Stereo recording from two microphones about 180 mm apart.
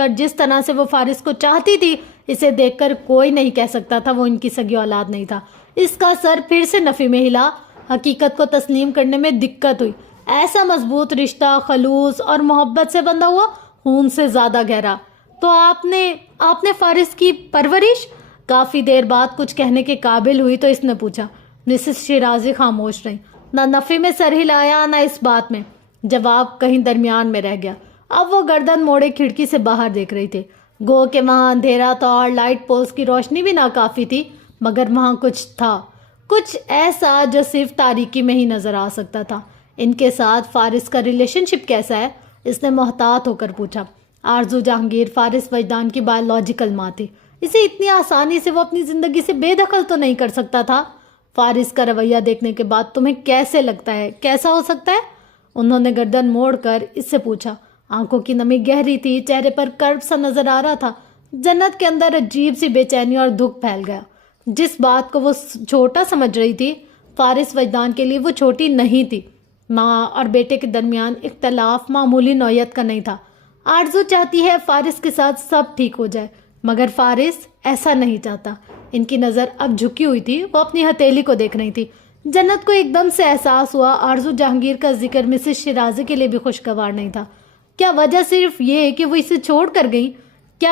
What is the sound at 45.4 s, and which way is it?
A woman's voice, 45° left (ahead or behind).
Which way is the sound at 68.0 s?
40° left (ahead or behind).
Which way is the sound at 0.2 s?
45° left (ahead or behind).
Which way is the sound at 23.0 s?
40° left (ahead or behind).